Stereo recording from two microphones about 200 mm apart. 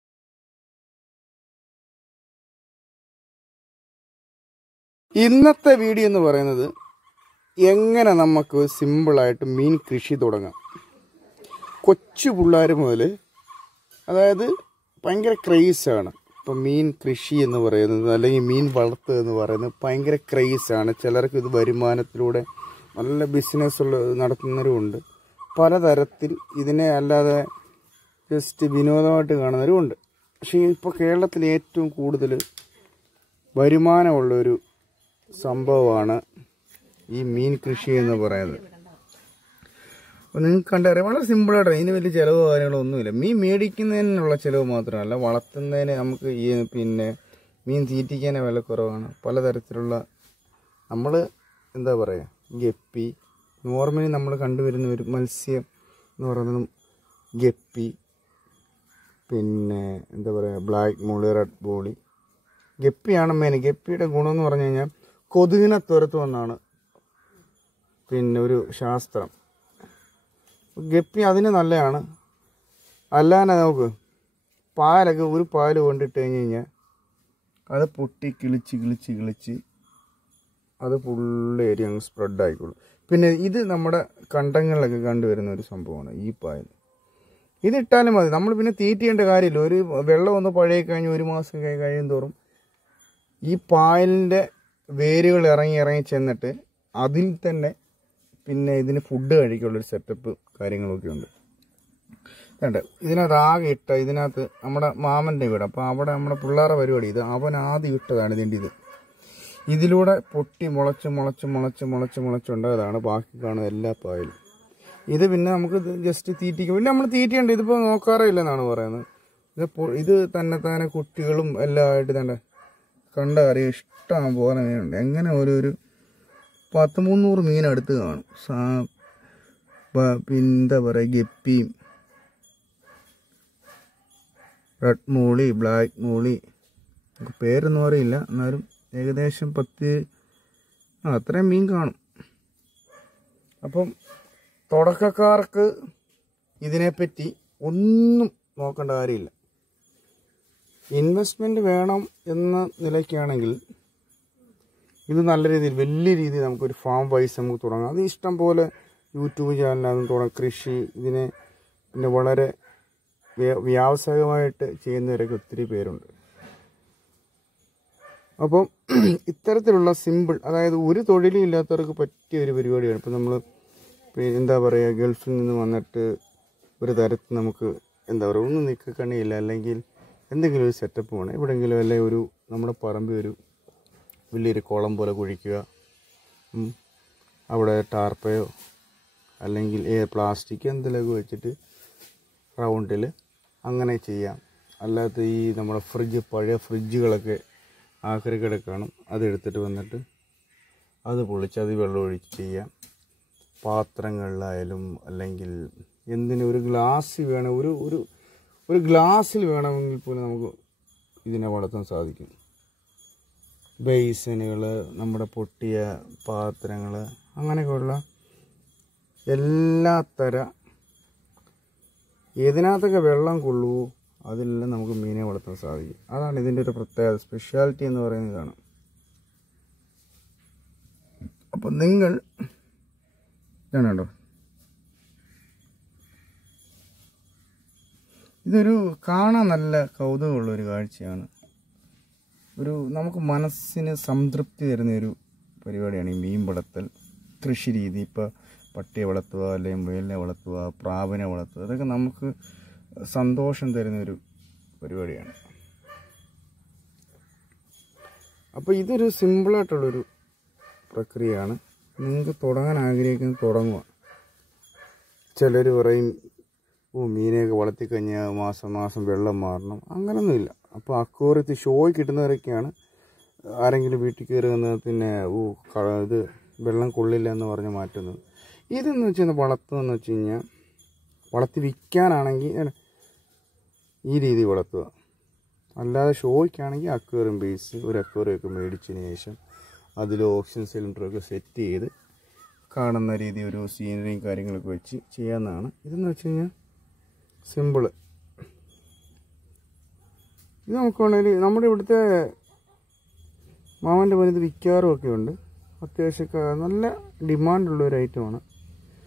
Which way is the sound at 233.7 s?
5° left (ahead or behind).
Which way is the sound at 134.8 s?
10° left (ahead or behind).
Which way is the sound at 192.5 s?
Centre (ahead or behind).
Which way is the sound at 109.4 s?
5° left (ahead or behind).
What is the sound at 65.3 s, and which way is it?
A man's voice, 15° left (ahead or behind).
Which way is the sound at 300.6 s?
5° left (ahead or behind).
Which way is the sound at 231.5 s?
5° left (ahead or behind).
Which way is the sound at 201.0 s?
15° left (ahead or behind).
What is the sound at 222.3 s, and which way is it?
Speech, 10° left (ahead or behind).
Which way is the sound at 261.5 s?
10° left (ahead or behind).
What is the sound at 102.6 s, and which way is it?
Speech, 5° left (ahead or behind).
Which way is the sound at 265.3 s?
15° left (ahead or behind).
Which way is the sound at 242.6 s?
Centre (ahead or behind).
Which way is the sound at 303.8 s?
10° left (ahead or behind).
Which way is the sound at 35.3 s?
10° right (ahead or behind).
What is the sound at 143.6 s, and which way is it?
A man's voice, 5° left (ahead or behind).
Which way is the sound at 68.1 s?
5° left (ahead or behind).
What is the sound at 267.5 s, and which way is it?
Speech, centre (ahead or behind).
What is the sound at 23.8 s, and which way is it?
Speech, 10° left (ahead or behind).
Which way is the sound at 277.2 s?
10° right (ahead or behind).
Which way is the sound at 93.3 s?
10° left (ahead or behind).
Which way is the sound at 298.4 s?
5° left (ahead or behind).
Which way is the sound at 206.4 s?
20° left (ahead or behind).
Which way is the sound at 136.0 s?
15° right (ahead or behind).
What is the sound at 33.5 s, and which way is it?
Speech, 5° left (ahead or behind).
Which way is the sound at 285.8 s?
5° left (ahead or behind).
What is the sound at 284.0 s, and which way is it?
Speech, 10° left (ahead or behind).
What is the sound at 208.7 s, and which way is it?
Speech, 25° left (ahead or behind).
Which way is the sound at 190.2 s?
5° left (ahead or behind).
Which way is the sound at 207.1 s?
40° left (ahead or behind).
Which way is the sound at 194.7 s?
15° left (ahead or behind).